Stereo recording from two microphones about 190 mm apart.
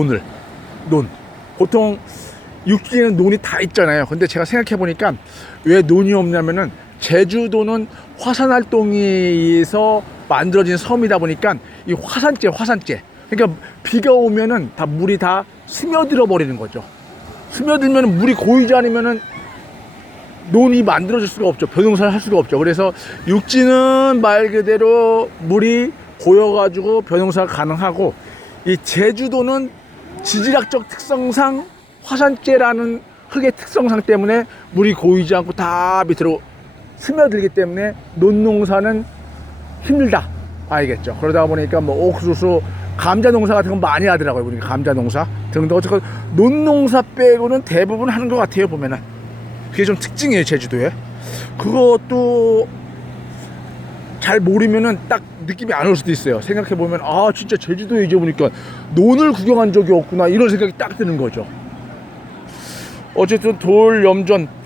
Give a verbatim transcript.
논을 논 보통 육지에는 논이 다 있잖아요. 근데 제가 생각해 보니까 왜 논이 없냐면은 제주도는 화산 활동에 의해서 만들어진 섬이다 보니까 이 화산재 화산재 그러니까 비가 오면은 다 물이 다 스며들어 버리는 거죠. 스며들면 물이 고이지 않으면은 논이 만들어질 수가 없죠. 벼농사를 할 수가 없죠. 그래서 육지는 말 그대로 물이 고여가지고 벼농사가 가능하고 이 제주도는 지질학적 특성상 화산재라는 흙의 특성상 때문에 물이 고이지 않고 다 밑으로 스며들기 때문에 논농사는 힘들다 알겠죠. 그러다 보니까 뭐 옥수수, 감자 농사 같은 건 많이 하더라고요. 우리 감자 농사 등등 어쨌든 논농사 빼고는 대부분 하는 것 같아요. 보면은 그게 좀 특징이에요. 제주도에 그것도 잘 모르면은 딱 느낌이 안 올 수도 있어요. 생각해 보면 아 진짜 제주도에 이제 보니까 논을 구경한 적이 없구나 이런 생각이 딱 드는 거죠. 어쨌든 돌 염전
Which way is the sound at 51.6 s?
10° left (ahead or behind).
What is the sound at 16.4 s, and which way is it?
A man's voice, 5° right (ahead or behind).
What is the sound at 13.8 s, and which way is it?
Speech, 15° left (ahead or behind).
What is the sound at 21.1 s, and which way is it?
Speech, 10° left (ahead or behind).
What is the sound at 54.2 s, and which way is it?
A man's voice, 10° left (ahead or behind).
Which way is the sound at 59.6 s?
15° right (ahead or behind).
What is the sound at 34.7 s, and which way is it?
Speech, 10° left (ahead or behind).